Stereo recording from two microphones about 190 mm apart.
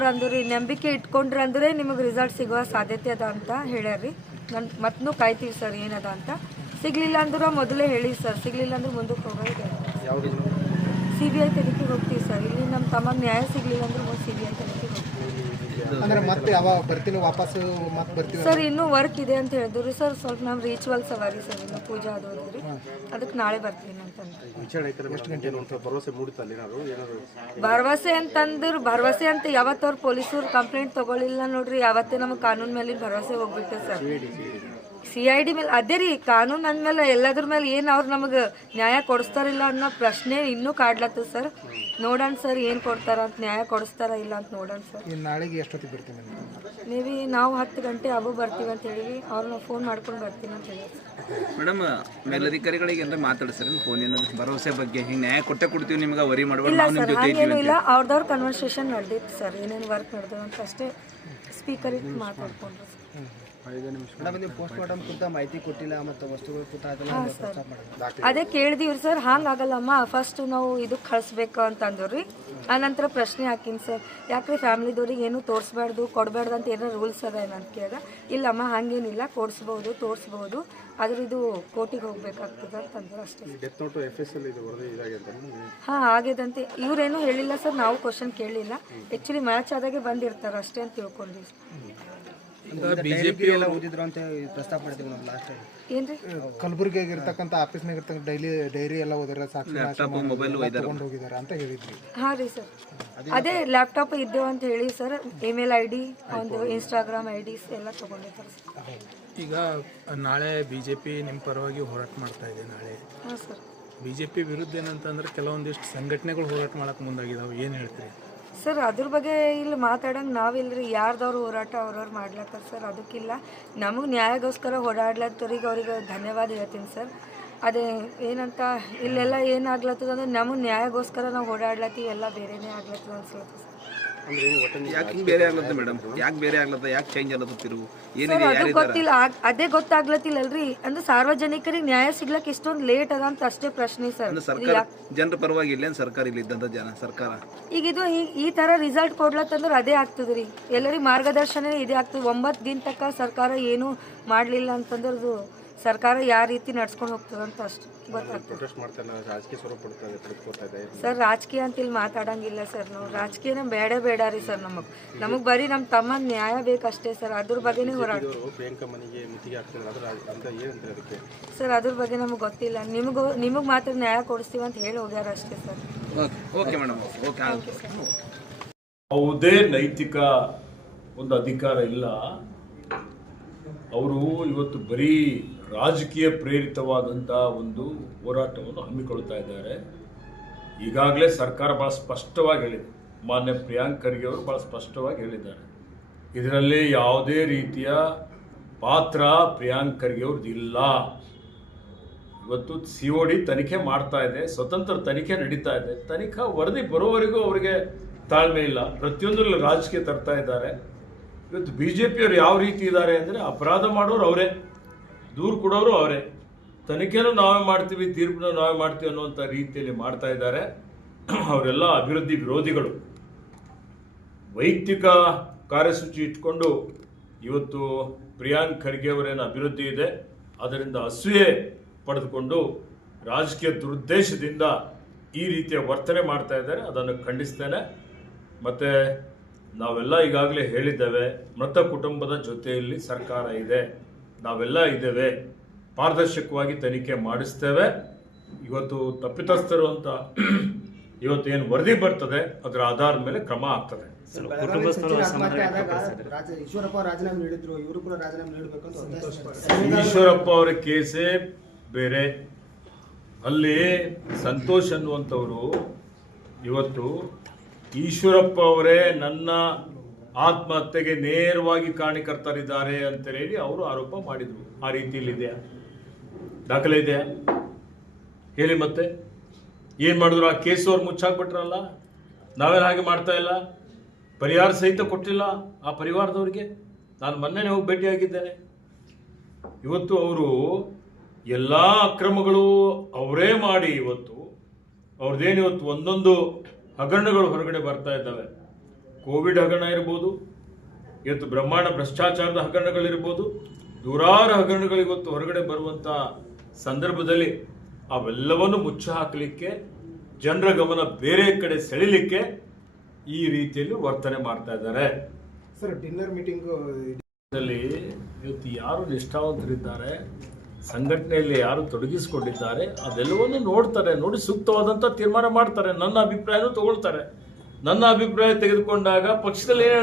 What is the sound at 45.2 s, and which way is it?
Speech, 45° left (ahead or behind).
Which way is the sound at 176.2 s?
50° right (ahead or behind).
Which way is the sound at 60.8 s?
15° left (ahead or behind).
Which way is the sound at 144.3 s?
70° right (ahead or behind).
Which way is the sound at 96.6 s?
45° left (ahead or behind).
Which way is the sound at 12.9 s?
10° left (ahead or behind).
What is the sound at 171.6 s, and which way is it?
Speech, 10° left (ahead or behind).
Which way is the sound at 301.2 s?
10° left (ahead or behind).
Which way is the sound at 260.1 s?
5° left (ahead or behind).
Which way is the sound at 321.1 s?
10° left (ahead or behind).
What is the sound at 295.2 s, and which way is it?
A man's voice, 5° left (ahead or behind).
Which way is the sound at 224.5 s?
10° left (ahead or behind).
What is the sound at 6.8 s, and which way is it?
Speech, 10° left (ahead or behind).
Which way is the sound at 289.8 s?
5° left (ahead or behind).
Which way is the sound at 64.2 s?
65° left (ahead or behind).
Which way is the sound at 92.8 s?
55° right (ahead or behind).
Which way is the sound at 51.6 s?
65° right (ahead or behind).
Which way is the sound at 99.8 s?
65° right (ahead or behind).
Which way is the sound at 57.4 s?
10° left (ahead or behind).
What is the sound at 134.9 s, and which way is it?
A man's voice, 65° right (ahead or behind).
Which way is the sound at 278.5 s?
5° left (ahead or behind).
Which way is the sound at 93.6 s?
65° left (ahead or behind).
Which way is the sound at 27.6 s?
5° left (ahead or behind).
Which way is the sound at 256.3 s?
55° right (ahead or behind).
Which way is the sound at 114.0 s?
50° right (ahead or behind).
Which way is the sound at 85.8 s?
5° left (ahead or behind).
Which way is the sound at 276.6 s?
10° left (ahead or behind).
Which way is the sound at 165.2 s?
5° left (ahead or behind).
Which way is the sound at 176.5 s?
70° right (ahead or behind).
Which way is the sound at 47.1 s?
10° left (ahead or behind).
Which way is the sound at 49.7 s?
5° left (ahead or behind).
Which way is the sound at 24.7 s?
50° left (ahead or behind).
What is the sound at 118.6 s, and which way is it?
Speech, 10° left (ahead or behind).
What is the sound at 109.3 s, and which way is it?
A man's voice, 50° right (ahead or behind).